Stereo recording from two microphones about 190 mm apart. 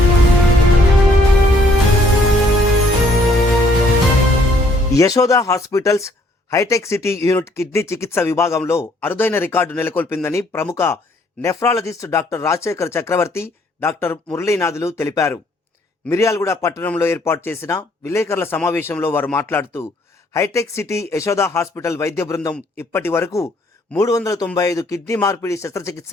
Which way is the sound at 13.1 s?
15° left (ahead or behind).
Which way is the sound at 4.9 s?
15° left (ahead or behind).